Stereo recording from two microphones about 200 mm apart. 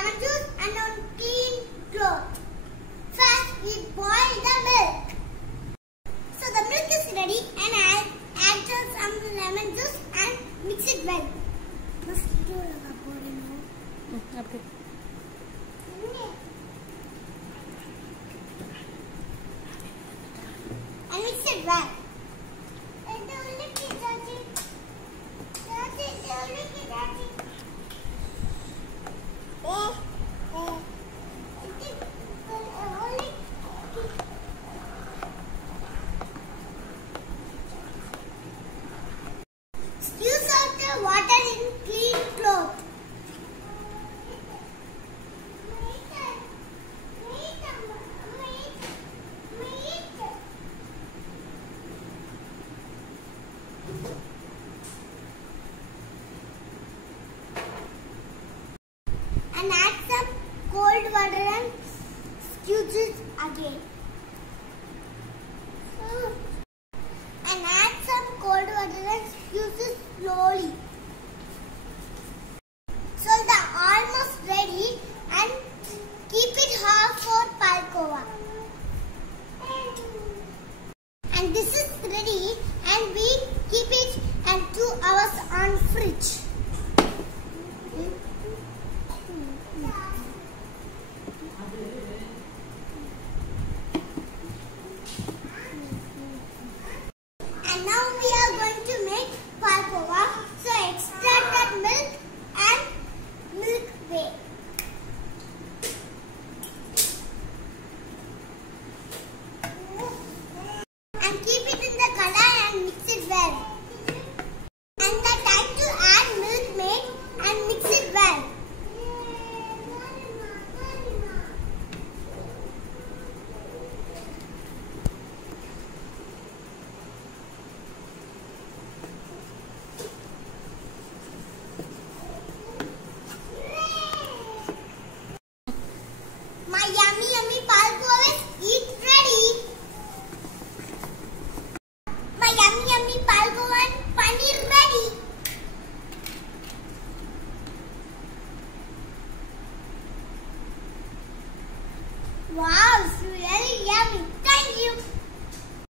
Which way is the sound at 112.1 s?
15° right (ahead or behind).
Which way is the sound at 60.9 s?
10° right (ahead or behind).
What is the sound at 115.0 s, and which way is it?
Children playing, 15° right (ahead or behind).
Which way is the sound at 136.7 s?
15° right (ahead or behind).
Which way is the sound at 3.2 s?
10° right (ahead or behind).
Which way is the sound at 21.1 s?
10° right (ahead or behind).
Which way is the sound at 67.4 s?
20° right (ahead or behind).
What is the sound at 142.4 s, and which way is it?
Child singing, 5° right (ahead or behind).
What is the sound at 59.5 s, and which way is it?
Child singing, 15° right (ahead or behind).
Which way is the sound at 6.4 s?
10° right (ahead or behind).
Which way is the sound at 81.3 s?
15° right (ahead or behind).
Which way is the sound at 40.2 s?
10° right (ahead or behind).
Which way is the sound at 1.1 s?
10° right (ahead or behind).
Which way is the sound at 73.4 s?
15° right (ahead or behind).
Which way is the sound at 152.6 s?
5° right (ahead or behind).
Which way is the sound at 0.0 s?
10° right (ahead or behind).